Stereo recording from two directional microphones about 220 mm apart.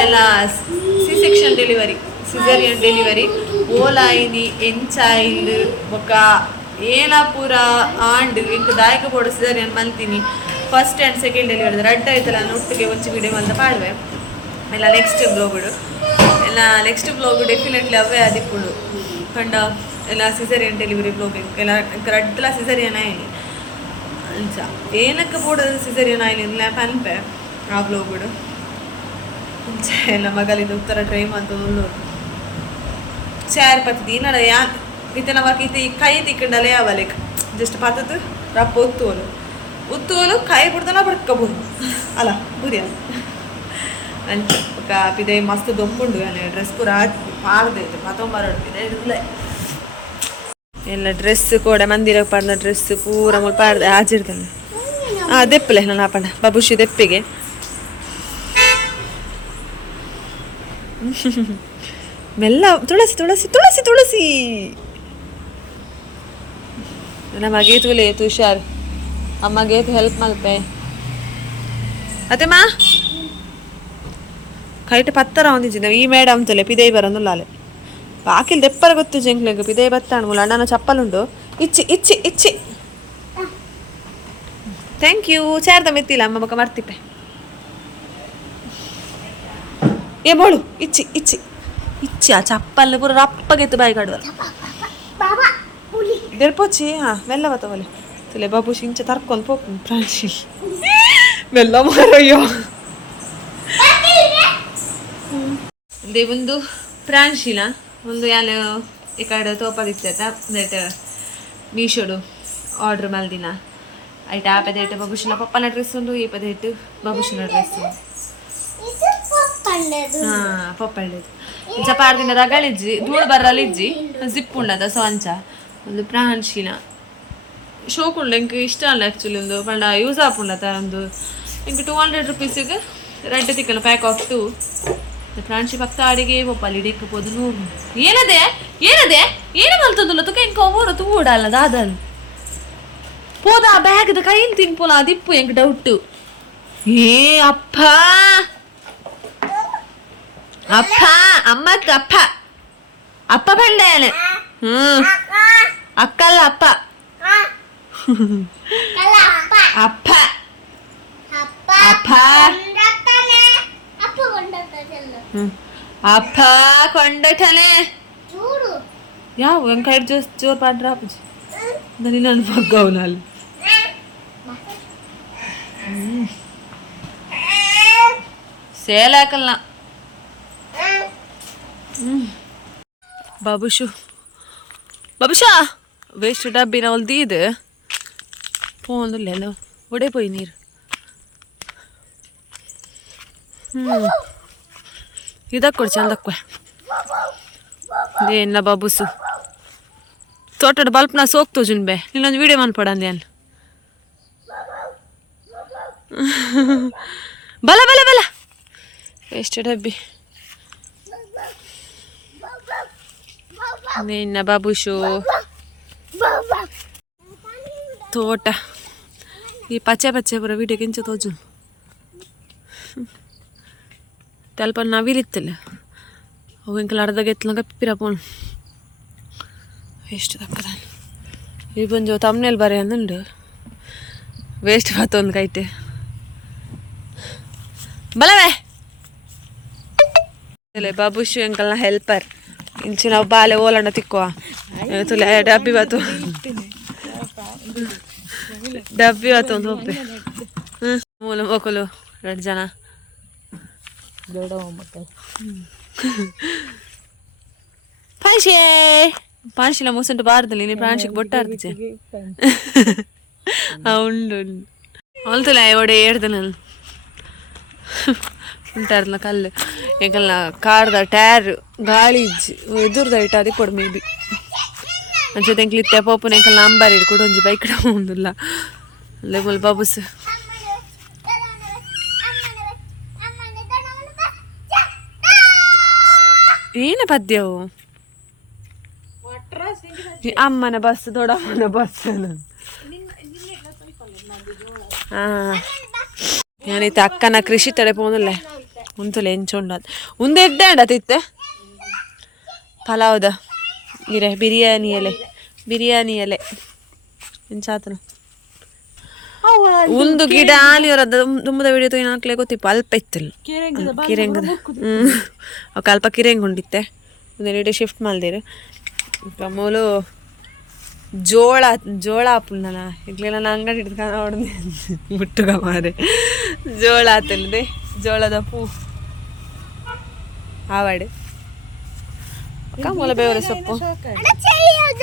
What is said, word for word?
C section delivery caesarean delivery ओलाइनी N child ಏನಾಪುರ and ಇಂಕ ದಾಯಕ board caesarean ಮಲ್ತೀನಿ first and second delivery ರಡ್ಡ ಆಯ್ತಲ್ಲ ನಾನು ಒಟ್ಟಿಗೆ ಒಂಚು video ಅಂತ ಮಾಡುವೆ ಇಲ್ಲ ನೆಕ್ಸ್ಟ್ ಬ್ಲಾಗುಡು ಇಲ್ಲ ನೆಕ್ಸ್ಟ್ ಬ್ಲಾಗು ಡೆಫಿನೆಟ್ಲಿ ಅವೇ ಆದಿಪ್ಪುಡು ಕಂಡ ಎಲ್ಲ ಸಿಸೇರಿಯನ್ ಡೆಲಿವರಿ ಬ್ಲಾಗ್ ಎಲ್ಲ ರಡ್ಡಲ ಸಿಸೇರಿಯನ್ ಆಯ್ನಿ ಅಂಚ ಏನಕ್ಕೆ ಬೋರ್ಡ್ ಸಿಸೇರಿಯನ್ ಆಯ್ಲಿ ಇಲ್ಲ ಪನ್ಪೆ ಆ ಬ್ಲಾಗುಡು ಅಂಚ ಎಲ್ಲ ಮಗಲಿಂದ ಉತ್ತರ ಟ್ರೈ ಅಂತ ಚಾರ್ ಪತ್ತಿ ನಡ ಯಾ इतना वक कई तिकंडले आवले जस्ट पातत रप उतोलु उतोलु कई पुड़तना पड़कबोदु अला बुरिया अंत ఒక పిదే మస్తు దొంపుండు అనే డ్రెస్ కూడా పారదే మతం మారడిదే ఇదులే ಎಲ್ಲ ಡ್ರೆಸ್ ಕೂಡ ಮಂದಿರ ಪರ್ನ ಡ್ರೆಸ್ ಪೂರ ಮುಲ್ ಪಾರದೆ ಹಾಜಿರ್ತಾನೆ ಆ ದೆಪ್ಪಲೆ ನಾನು ಆಪಣ ಬಾಬುಶಿ ದೆಪ್ಪಿಗೆ ಮೆಲ್ಲ ತುಳಸಿ ತುಳಸಿ ತುಳಸಿ ತುಳಸಿ ನಮಗೆ ತುಲೆ ತುಷಾರ್ ಅಮ್ಮಗೆ ಹೆಲ್ಪ್ ಮಲ್ಪೆ ಅತ್ತೆ ಮಾ ಕೈಟ್ ಪತ್ತರ ಹೊಂದಿದ್ದ ಈ ಮೇಡಮ್ ತುಲೆ ಪಿದೇ ಬರೋದು ಲಾಲೆ ಬಾಕಿಲ್ ದೆಪ್ಪರ ಗೊತ್ತು ಜಂಕ್ಲೆಂಗ ಪಿದೇ ಬತ್ತಾಣ ಮುಲ ಅಣ್ಣನ ಚಪ್ಪಲುಂಡು ಇಚ್ಚಿ ಇಚ್ಚಿ ಇಚ್ಚಿ ಥ್ಯಾಂಕ್ ಯು ಚಾರ್ದ ಮೆತ್ತಿಲ್ಲ ಅಮ್ಮ ಬಕ್ಕ ಮರ್ತಿಪ್ಪೆ ಏ ಬೋಳು ಇಚ್ಚಿ ಇಚ್ಚಿ ಇಚ್ಚಿ ಆ ಚಪ್ಪಲ್ ಪೂರ ರಪ್ಪಗೆತ್ತು ಬಾಯಿ ಕಾಡುವ देरपोची हाँ मेल्ला बता बोले तुले बाबू सिंह चे तार कौन पोक प्रांशी मेल्ला मारो यो दे बंदु प्रांशी ना बंदु याने इकाडे तो पदिक्ते था नेट मीशोडु ऑर्डर माल दिना ऐट आप देट बाबूशिला पप्पा ना ड्रेस उंडु ये पदेट बाबूशिला ड्रेस ಇದು ಪಪ್ಪಳ್ಳದು ಹಾ ಪಪ್ಪಳ್ಳದು ಇಂಚ ಪಾರ್ದಿನ ರಗಳಿಜ್ಜಿ ಧೂಳು ಬರಲಿಜ್ಜಿ ಜಿಪ್ ಉಂಡದ ಸೊಂಚ ಒಂದು ಪ್ರಾಂಶಿನ ಶೋಕುಂಡು ಎಂಕ್ ಇಷ್ಟ ಅಲ್ಲ ಆ್ಯಕ್ಚುಲಿ ಒಂದು ಪಂಡ ಯೂಸ್ ಆಪುಂಡತ ಒಂದು ಎಂಕ್ two hundred ರುಪೀಸಿಗೆ red ತಿಕ್ಕಲ pack of to ಪ್ರಾಂಶಿ ಪಕ್ಕ ಅಡಿಗೆ ಪಪ್ಪಲ್ಲಿ ಇಡಿಕ್ಕೆ ಹೋದು ನೂರು ಏನದೆ ಏನದೆ ಏನು ಮಲ್ತದಲ್ಲ ತುಕ ಎಂಕ ಒಬ್ಬರು ತೂಡಲ್ಲ ದಾದಲ್ ಹೋದ ಆ ಬ್ಯಾಗ್ದ ಕೈಯಿಂದ ತಿನ್ಪೋಲ ಅದಿಪ್ಪು ಎಂಕ್ ಡೌಟು ಏ ಅಪ್ಪ ಅಪ್ಪ ಅಮ್ಮಕ್ಕ ಅಪ್ಪ ಅಪ್ಪ ಬಂಡೇನೆ ಹ್ಮ್ ಅಕ್ಕಲ್ಲ ಅಪ್ಪ ಅಪ್ಪ ಅಪ್ಪ ಅಪ್ಪ ಕೊಂಡಟನೆ ಯಾವ ವೆಂಕಟ ಜೋಸ್ ಜೋರ್ ಪಾಡ್ರ ಅಪ್ಪಜಿ ನನಿ ನನ್ನ ಮಗ್ಗವು ನಾಲ್ ಸೇಲ್ ಹಾಕಲ್ಲ ಬಾಬುಶು बाबूशा वेस्ट डब्बिನ ಒಲ್ದಿ ಇದು പോന്നില്ലല്ലോ ഇവിടെ പോയി നീർ ಇದಕ್ಕೆ ಚಂದಕ್ಕೆ ಏನ ಬಾಬುಸು ತೋಟದ ಬಲ್ಪ್ನ ಸೋಕ್ತು ಜುನ್ಬೆ ಇನ್ನೊಂದು ವಿಡಿಯೋ ಮಾಡ್ಪಡಂದೆ ಅಲ್ಲ ಬಲ ಬಲ ಬಲ ಎಷ್ಟು ಡಬ್ಬಿ ನಿನ್ನ ಬಾಬುಶು ತೋಟ ಈ ಪಚ್ಚೆ ಪಚ್ಚೆ ಬರೋ ವಿಡಿಯೋ ಕೆಂಚು ತೋಜು ತಲ್ಪ ನವಿಲಿತ್ತಲ್ಲ ಅವು ಇಂಕಲ್ ಅರ್ಧಗೆ ಎತ್ತಲಂಗ ಪಿರಪೋಣು ವೇಸ್ಟ್ ತಕ್ಕದ ಈ ಬಂದು ತಮ್ಮನೇಲಿ ಬರೀ ಅಂದುಂಡು ವೇಸ್ಟ್ ಬಾತೊಂದು ಕೈಟೆ ಬಲವೇ ಬಾಬುಶು ಎಂಕಲ್ನ ಹೆಲ್ಪರ್ ಇಂಚು ನಾವು ಬಾಲೆ ಓಲಣ್ಣ ತಿಕ್ಕುವ ತುಲೆ ಡಬ್ಬಿ ಬಾತು ಡಬ್ಬಿ ಬಾತು ಒಂದು ಒಪ್ಪೆ ಹ್ಞೂ ಮೂಲ ಮಕ್ಕಳು ಎರಡು ಜನ ಪಾಂಶೆ ಪಾಂಶಿಲ ಮೂಸಂಟು ಬಾರದಲ್ಲಿ ನೀನು ಪ್ರಾಂಶಿಗೆ ಬೊಟ್ಟಾಡ್ತಿದ್ದೆ ಉಂಡು ಉಂಡು ಅವಲ್ತಲ್ಲ ಒಡೆ ಏಡ್ದೆ ನಾನು ಉಂಟಾರ್ನ ಕಲ್ಲು ಎಂಕಲ್ನ ಕಾರ್ದ ಟೈರ್ ಗಾಳಿ ಎದುರ್ದ ಇಟ್ಟು ಅದೇ ಕೊಡು ಮೇ ಬಿ ಅಂಚೆ ಎಂಕ್ಲಿತ್ತೆ ಪೋಪುನ ಎಂಕಲ್ ನಂಬರ್ ಇಡು ಕೊಡು ಒಂಜಿ ಬೈಕ್ ಒಂದಿಲ್ಲ ಅಲ್ಲೇ ಮುಲ್ ಬಾಬುಸ್ ಏನ ಪದ್ಯವು ಅಮ್ಮನ ಬಸ್ ದೊಡ್ಡಮ್ಮನ ಬಸ್ ಹಾ ഞാനിത് അക്കന കൃഷി തടെ പോകുന്നല്ലേ ಒಂದ್ಸಲ ಎಂಚೊಂಡದು ಒಂದು ಎಡ್ಡೆ ಅಂಡತಿತ್ತೆ ಪಲಾವ್ದ ಇರೆ ಬಿರಿಯಾನಿ ಎಲೆ ಬಿರಿಯಾನಿ ಎಲೆ ಎಂಚಾತನ ಒಂದು ಗಿಡ ಆಲಿಯವರದ್ದು ತುಂಬದ ವಿಡಿಯೋ ತೋ ನಾಲ್ಕಲೇ ಗೊತ್ತಿಪ್ಪ ಅಲ್ಪ ಇತ್ತಿಲ್ಲ ಕಿರೆಂಗದ ಹ್ಞೂ ಅವಕ್ಕೆ ಅಲ್ಪ ಕಿರೆಂಗ್ ಉಂಡಿತ್ತೆ ಒಂದೆರಡು ಶಿಫ್ಟ್ ಮಾಡ್ದಿರು ಕಮೋಲು ಜೋಳ ಜೋಳ ಆಪುಲ್ನಲ್ಲ ಈಗಲೇ ನಾನು ಅಂಗಡಿ ಹಿಡ್ಕೊಂಡು ಹೊಡೆದೆ ಮುಟ್ಟುಗ ಮಾರೆ ಜೋಳ ಆತಲ್ಲದೆ ಜೋಳದ ಪೂ ಆವಾಡೆ ಕಮೋಲ ಬೇವರೆ ಸೊಪ್ಪು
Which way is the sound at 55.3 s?
5° right (ahead or behind).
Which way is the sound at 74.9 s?
5° right (ahead or behind).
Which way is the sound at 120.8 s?
5° right (ahead or behind).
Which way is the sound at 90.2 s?
Centre (ahead or behind).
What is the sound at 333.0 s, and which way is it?
Speech, centre (ahead or behind).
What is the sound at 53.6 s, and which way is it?
Speech, 5° right (ahead or behind).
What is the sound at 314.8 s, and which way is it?
Speech, 5° right (ahead or behind).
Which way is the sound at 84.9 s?
5° right (ahead or behind).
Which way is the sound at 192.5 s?
Centre (ahead or behind).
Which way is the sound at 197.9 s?
20° right (ahead or behind).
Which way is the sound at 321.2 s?
Centre (ahead or behind).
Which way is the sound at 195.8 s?
5° right (ahead or behind).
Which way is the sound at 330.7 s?
Centre (ahead or behind).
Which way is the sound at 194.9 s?
5° right (ahead or behind).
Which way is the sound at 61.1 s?
5° right (ahead or behind).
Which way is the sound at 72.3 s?
5° right (ahead or behind).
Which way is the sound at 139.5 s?
Centre (ahead or behind).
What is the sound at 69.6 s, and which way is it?
A woman's voice, 15° left (ahead or behind).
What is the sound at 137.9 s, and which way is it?
A woman's voice, 10° left (ahead or behind).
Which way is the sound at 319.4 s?
Centre (ahead or behind).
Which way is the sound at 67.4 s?
10° right (ahead or behind).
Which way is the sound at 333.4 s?
25° right (ahead or behind).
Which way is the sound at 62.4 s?
5° right (ahead or behind).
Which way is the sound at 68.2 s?
10° left (ahead or behind).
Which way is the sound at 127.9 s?
5° right (ahead or behind).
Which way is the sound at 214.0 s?
5° right (ahead or behind).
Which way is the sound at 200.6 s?
5° right (ahead or behind).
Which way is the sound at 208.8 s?
5° right (ahead or behind).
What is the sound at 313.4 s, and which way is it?
Speech, 30° left (ahead or behind).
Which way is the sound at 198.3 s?
5° right (ahead or behind).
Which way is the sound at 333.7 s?
35° right (ahead or behind).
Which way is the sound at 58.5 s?
50° right (ahead or behind).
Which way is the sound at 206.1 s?
Centre (ahead or behind).